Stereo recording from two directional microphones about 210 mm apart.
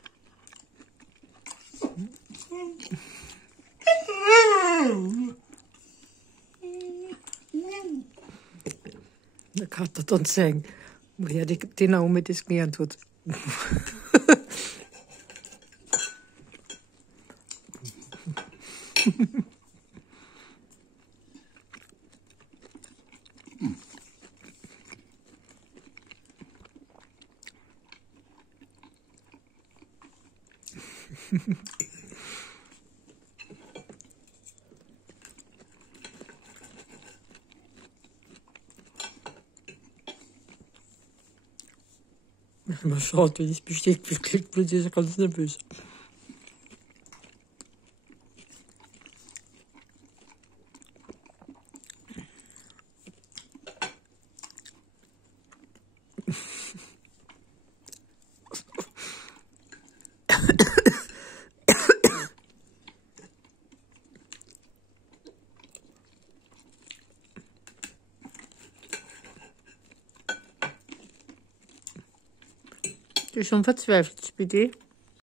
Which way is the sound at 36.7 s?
25° left (ahead or behind).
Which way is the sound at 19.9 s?
20° left (ahead or behind).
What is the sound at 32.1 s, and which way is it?
Clink, 10° left (ahead or behind).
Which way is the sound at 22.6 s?
20° left (ahead or behind).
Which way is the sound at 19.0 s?
15° left (ahead or behind).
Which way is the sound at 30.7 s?
15° left (ahead or behind).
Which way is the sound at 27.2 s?
20° left (ahead or behind).